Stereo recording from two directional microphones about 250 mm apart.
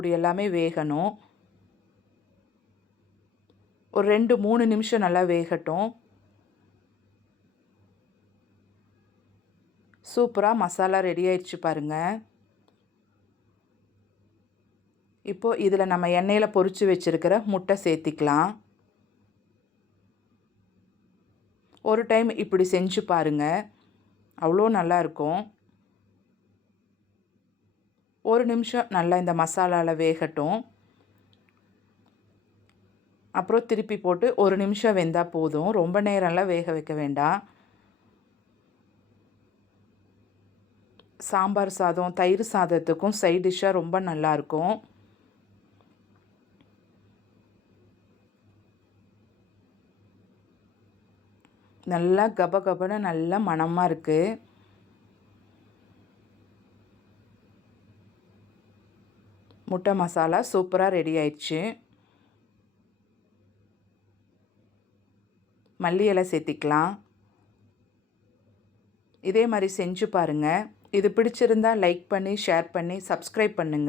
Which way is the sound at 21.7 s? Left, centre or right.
Centre.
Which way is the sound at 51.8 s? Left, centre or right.
Centre.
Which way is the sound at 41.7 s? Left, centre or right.
Centre.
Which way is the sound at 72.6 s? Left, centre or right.
Centre.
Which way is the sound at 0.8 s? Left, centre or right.
Centre.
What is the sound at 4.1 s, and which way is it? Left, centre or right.
Speech, centre.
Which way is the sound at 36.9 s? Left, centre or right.
Centre.